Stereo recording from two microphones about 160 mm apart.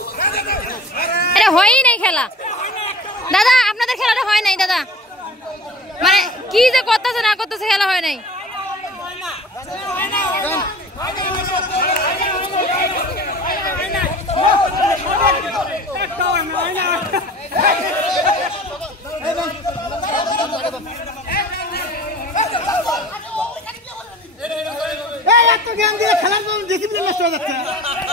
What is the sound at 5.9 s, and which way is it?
Speech, centre (ahead or behind).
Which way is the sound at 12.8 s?
70° left (ahead or behind).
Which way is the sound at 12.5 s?
50° left (ahead or behind).